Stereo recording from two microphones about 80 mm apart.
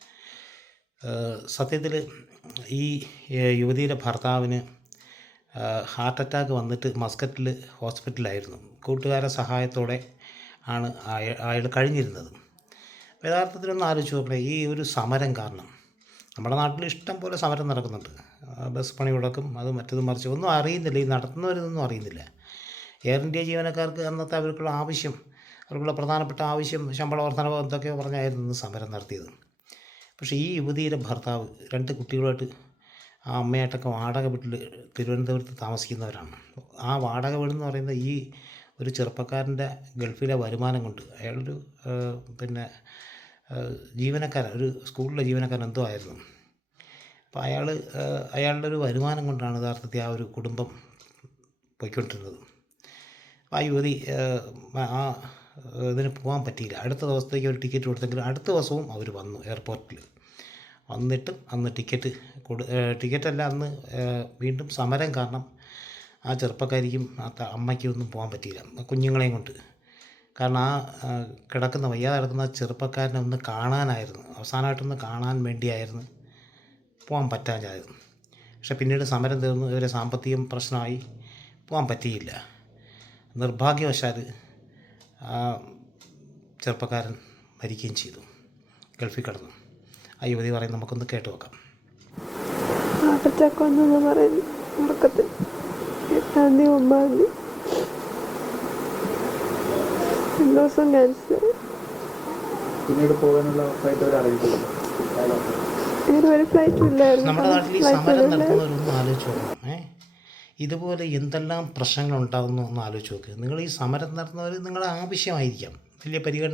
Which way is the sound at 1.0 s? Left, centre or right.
Left.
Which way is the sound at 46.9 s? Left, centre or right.
Left.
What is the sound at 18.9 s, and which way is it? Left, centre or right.
Speech, left.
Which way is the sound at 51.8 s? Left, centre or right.
Left.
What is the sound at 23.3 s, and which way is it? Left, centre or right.
Speech, left.